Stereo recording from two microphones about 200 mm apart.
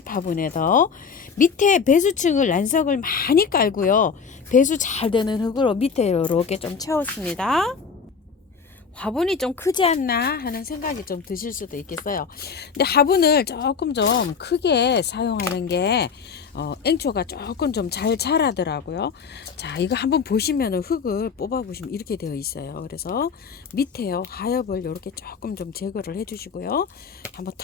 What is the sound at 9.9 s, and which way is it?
A woman's voice, 45° left (ahead or behind).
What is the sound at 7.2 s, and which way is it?
A woman's voice, 5° left (ahead or behind).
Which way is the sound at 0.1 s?
45° left (ahead or behind).